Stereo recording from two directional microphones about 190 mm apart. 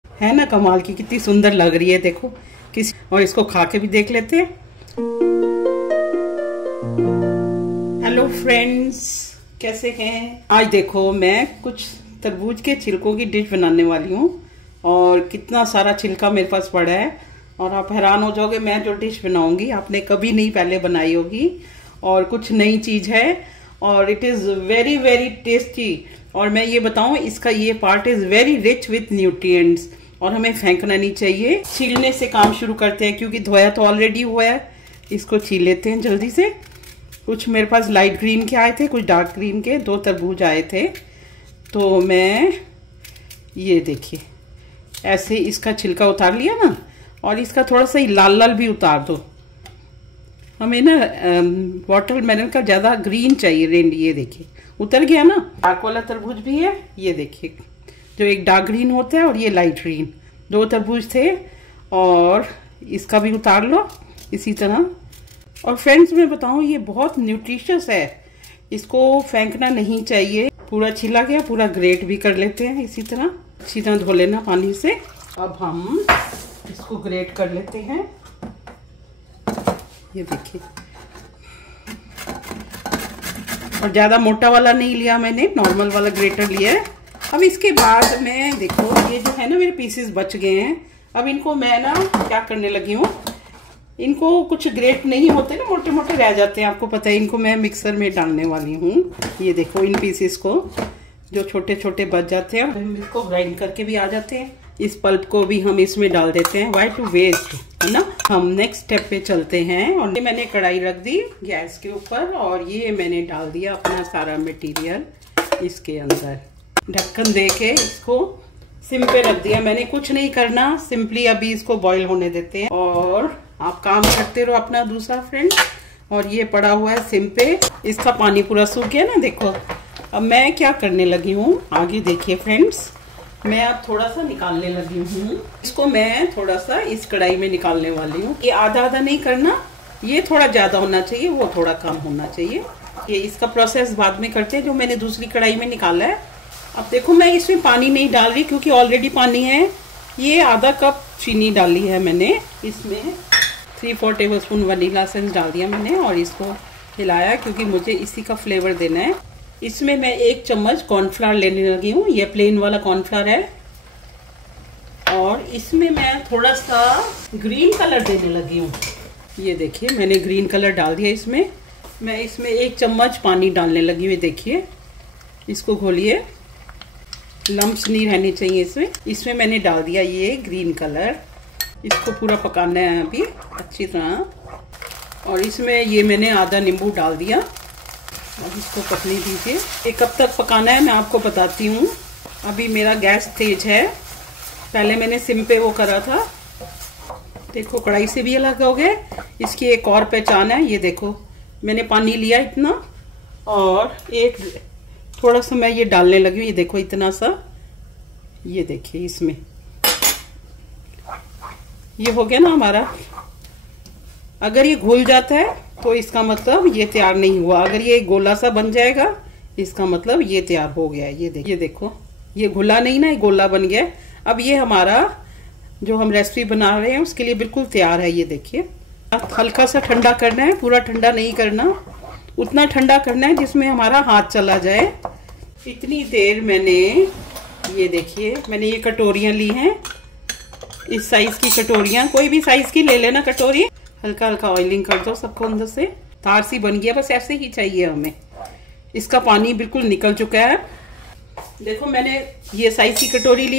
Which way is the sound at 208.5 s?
45° left (ahead or behind).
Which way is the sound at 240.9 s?
40° left (ahead or behind).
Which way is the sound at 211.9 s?
45° left (ahead or behind).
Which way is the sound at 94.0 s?
40° left (ahead or behind).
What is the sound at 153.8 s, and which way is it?
A woman's voice, 45° left (ahead or behind).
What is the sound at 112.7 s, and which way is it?
Speech, 50° left (ahead or behind).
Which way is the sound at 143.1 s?
45° left (ahead or behind).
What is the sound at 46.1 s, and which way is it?
Speech, 45° left (ahead or behind).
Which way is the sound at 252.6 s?
45° left (ahead or behind).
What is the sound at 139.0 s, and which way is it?
A woman's voice, 45° left (ahead or behind).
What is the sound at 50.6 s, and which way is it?
Speech, 45° left (ahead or behind).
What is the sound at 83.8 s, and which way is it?
Speech, 50° left (ahead or behind).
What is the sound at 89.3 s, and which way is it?
Speech, 40° left (ahead or behind).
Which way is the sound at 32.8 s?
40° left (ahead or behind).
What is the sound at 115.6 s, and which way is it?
Speech, 50° left (ahead or behind).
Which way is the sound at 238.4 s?
40° left (ahead or behind).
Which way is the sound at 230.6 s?
45° left (ahead or behind).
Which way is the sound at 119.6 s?
45° left (ahead or behind).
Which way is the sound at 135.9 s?
50° left (ahead or behind).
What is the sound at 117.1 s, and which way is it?
Speech, 50° left (ahead or behind).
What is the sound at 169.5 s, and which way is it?
Speech, 45° left (ahead or behind).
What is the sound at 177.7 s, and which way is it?
Speech, 45° left (ahead or behind).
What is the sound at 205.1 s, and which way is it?
Speech, 40° left (ahead or behind).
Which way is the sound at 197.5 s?
50° left (ahead or behind).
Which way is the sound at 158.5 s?
45° left (ahead or behind).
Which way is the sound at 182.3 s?
50° left (ahead or behind).